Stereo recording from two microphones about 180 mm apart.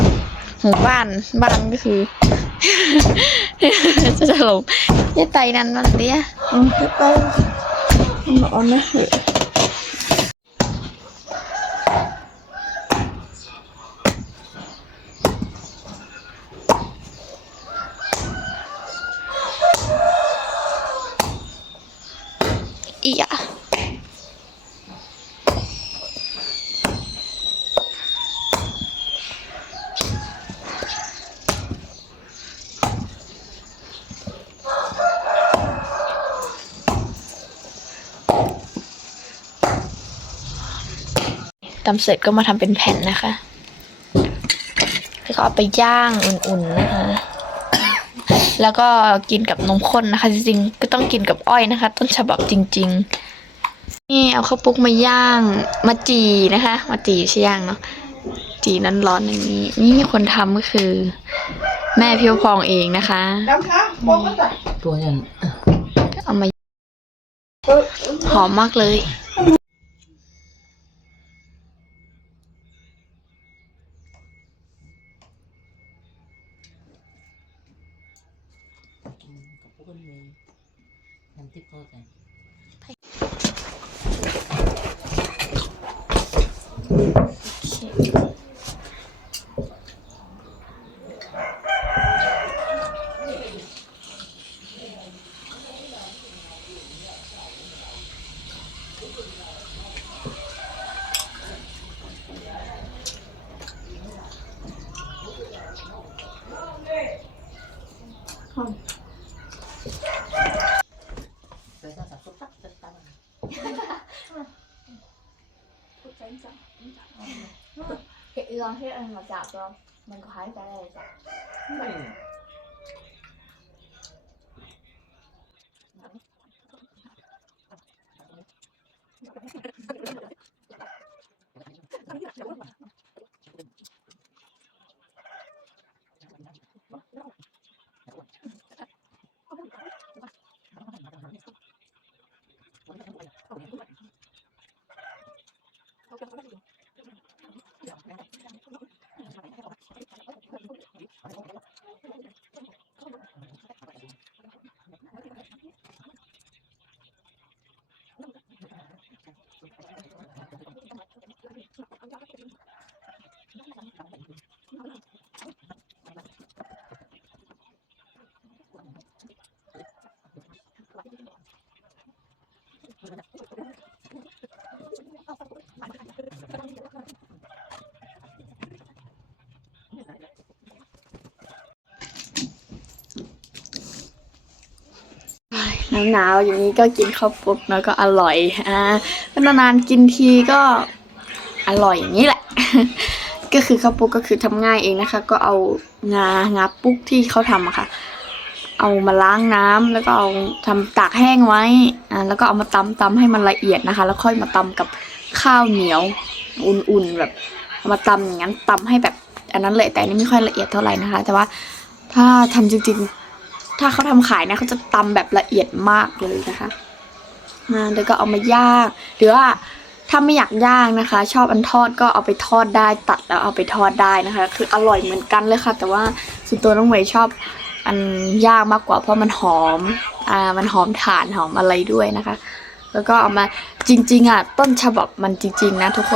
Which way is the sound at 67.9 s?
15° right (ahead or behind).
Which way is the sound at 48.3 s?
20° right (ahead or behind).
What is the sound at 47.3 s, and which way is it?
Cough, 20° right (ahead or behind).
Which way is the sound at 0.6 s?
5° right (ahead or behind).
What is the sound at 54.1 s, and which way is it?
Speech, 5° right (ahead or behind).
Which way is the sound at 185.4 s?
5° right (ahead or behind).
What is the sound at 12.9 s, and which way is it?
Slam, 15° right (ahead or behind).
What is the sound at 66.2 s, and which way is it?
Speech, 20° right (ahead or behind).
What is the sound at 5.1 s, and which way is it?
Speech, 20° right (ahead or behind).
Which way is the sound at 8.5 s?
35° right (ahead or behind).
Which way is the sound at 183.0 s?
5° left (ahead or behind).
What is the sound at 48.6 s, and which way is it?
Speech, 5° right (ahead or behind).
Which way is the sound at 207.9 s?
Centre (ahead or behind).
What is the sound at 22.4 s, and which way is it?
Thunk, 5° right (ahead or behind).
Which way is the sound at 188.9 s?
5° right (ahead or behind).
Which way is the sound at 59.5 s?
15° right (ahead or behind).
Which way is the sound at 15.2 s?
15° right (ahead or behind).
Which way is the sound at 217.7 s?
Centre (ahead or behind).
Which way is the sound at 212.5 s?
Centre (ahead or behind).